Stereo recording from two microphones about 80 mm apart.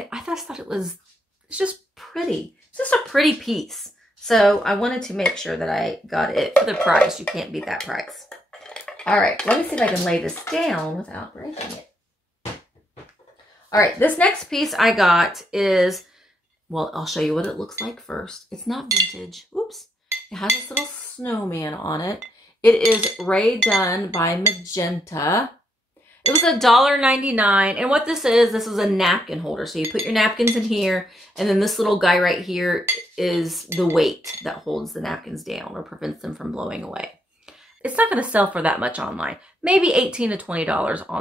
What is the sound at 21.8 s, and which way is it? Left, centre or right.
Speech, left.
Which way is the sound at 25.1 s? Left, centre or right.
Left.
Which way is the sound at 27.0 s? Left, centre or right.
Centre.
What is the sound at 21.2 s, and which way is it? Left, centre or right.
Speech, left.